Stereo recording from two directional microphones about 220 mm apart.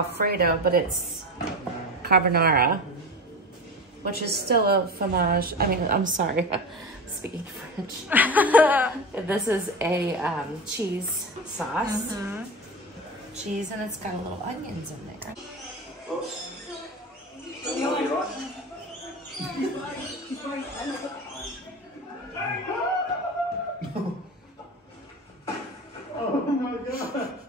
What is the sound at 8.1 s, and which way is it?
A woman's voice, 5° right (ahead or behind).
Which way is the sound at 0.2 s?
45° right (ahead or behind).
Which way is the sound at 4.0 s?
45° right (ahead or behind).